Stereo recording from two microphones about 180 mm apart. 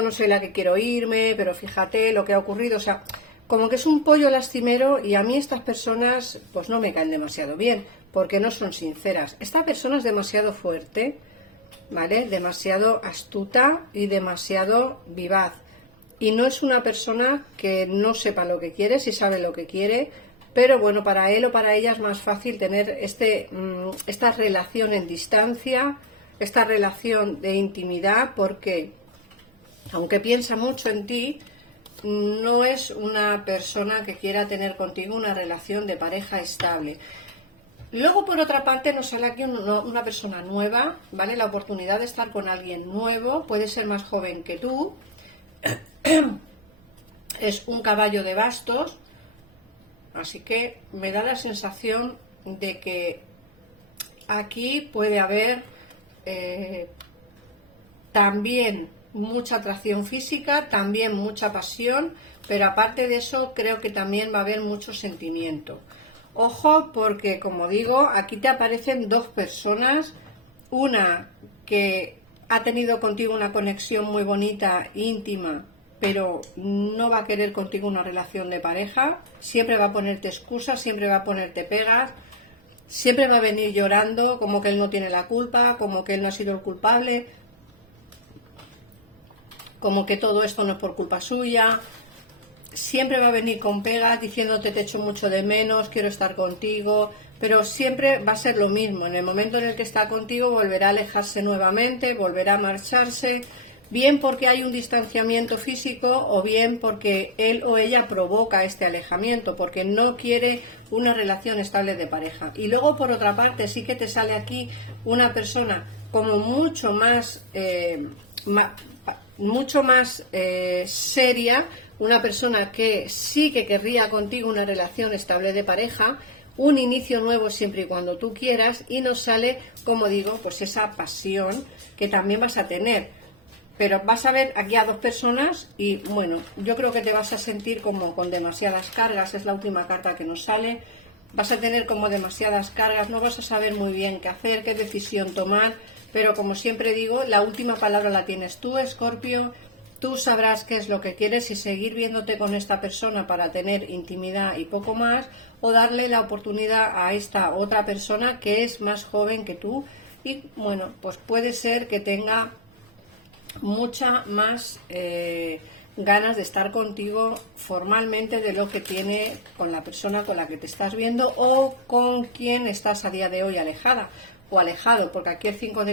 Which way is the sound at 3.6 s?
50° left (ahead or behind).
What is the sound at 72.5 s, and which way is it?
Speech, 45° left (ahead or behind).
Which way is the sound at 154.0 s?
45° left (ahead or behind).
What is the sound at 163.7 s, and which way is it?
Speech, 45° left (ahead or behind).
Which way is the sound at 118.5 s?
50° left (ahead or behind).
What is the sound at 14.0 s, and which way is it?
Speech, 50° left (ahead or behind).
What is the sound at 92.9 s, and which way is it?
Speech, 45° left (ahead or behind).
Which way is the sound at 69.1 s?
45° left (ahead or behind).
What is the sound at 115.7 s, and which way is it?
Speech, 50° left (ahead or behind).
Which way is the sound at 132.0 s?
50° left (ahead or behind).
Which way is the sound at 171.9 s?
35° left (ahead or behind).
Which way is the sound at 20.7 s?
50° left (ahead or behind).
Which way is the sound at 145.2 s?
45° left (ahead or behind).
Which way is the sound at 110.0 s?
50° left (ahead or behind).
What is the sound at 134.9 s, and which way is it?
Speech, 45° left (ahead or behind).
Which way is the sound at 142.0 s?
45° left (ahead or behind).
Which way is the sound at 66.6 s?
55° left (ahead or behind).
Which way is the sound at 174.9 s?
45° left (ahead or behind).